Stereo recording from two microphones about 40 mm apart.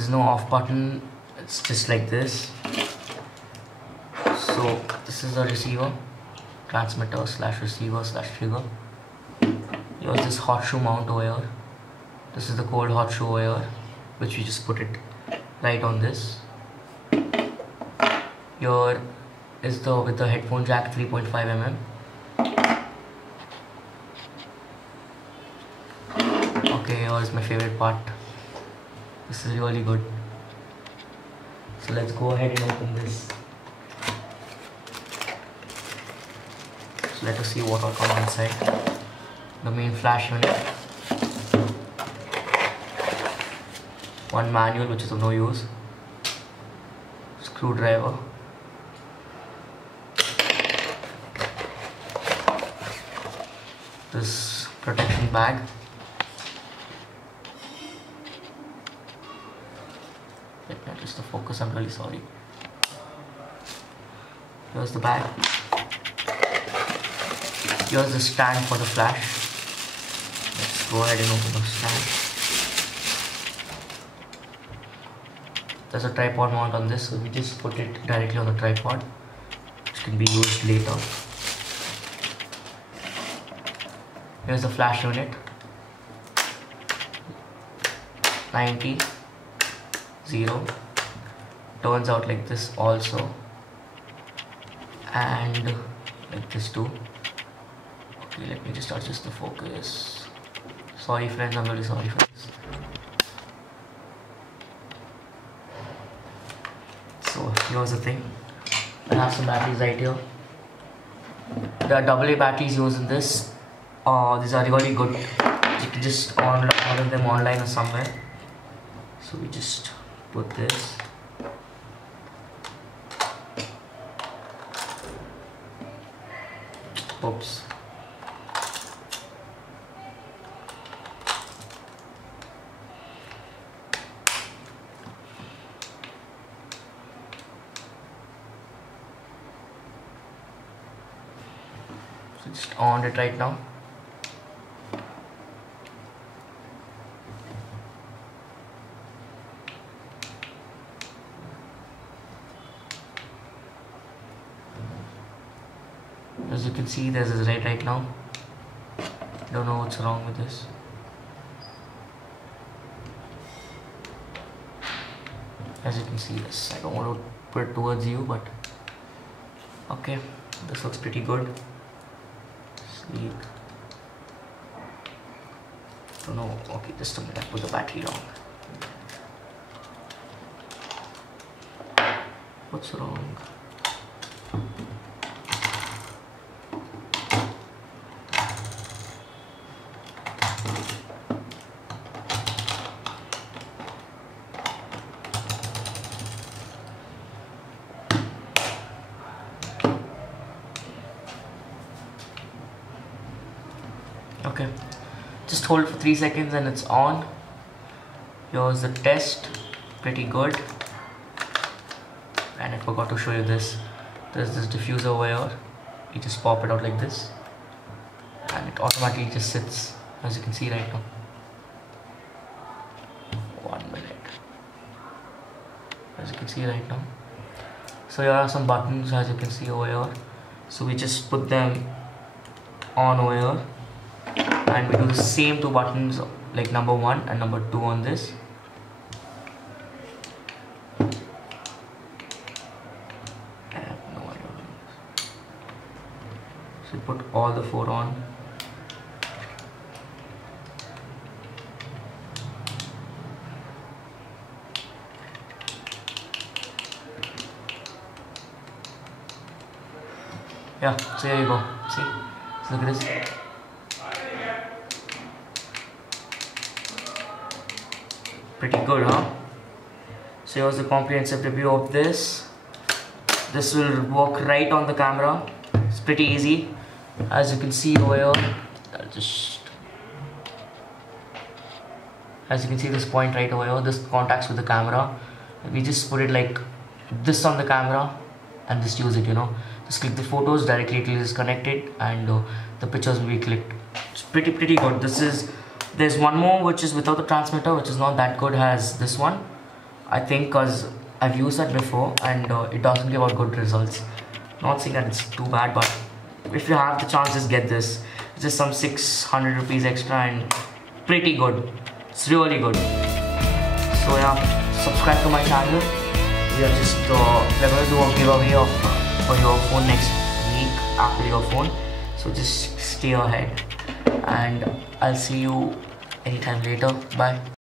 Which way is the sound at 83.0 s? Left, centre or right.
Centre.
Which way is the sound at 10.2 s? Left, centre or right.
Centre.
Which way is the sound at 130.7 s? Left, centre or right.
Centre.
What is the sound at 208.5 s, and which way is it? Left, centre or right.
Speech, centre.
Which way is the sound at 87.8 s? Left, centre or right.
Centre.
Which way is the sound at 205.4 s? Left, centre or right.
Centre.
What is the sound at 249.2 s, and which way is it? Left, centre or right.
Finger snapping, centre.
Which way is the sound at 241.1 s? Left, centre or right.
Centre.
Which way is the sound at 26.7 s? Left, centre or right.
Centre.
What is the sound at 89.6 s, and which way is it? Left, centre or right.
Typewriter, centre.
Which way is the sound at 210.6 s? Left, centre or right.
Centre.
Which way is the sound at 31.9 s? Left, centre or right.
Centre.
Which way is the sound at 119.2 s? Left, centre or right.
Centre.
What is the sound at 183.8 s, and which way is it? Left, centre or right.
Typing, centre.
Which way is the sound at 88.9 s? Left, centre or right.
Centre.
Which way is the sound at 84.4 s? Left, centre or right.
Centre.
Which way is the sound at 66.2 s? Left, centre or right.
Centre.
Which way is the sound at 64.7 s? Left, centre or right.
Centre.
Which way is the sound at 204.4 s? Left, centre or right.
Centre.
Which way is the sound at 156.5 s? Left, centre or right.
Centre.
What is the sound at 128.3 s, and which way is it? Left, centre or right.
Mechanisms, centre.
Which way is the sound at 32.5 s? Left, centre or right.
Centre.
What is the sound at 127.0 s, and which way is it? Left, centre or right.
Computer keyboard, centre.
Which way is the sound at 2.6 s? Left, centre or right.
Centre.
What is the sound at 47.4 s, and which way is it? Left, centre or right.
Speech, centre.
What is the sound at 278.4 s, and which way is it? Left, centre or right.
Thump, centre.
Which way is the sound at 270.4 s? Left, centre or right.
Centre.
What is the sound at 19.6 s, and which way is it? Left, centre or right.
Speech, centre.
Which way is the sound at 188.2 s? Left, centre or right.
Centre.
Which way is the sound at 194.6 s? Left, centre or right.
Centre.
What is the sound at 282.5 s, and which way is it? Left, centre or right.
Speech, centre.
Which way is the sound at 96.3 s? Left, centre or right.
Centre.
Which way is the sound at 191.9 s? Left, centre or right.
Centre.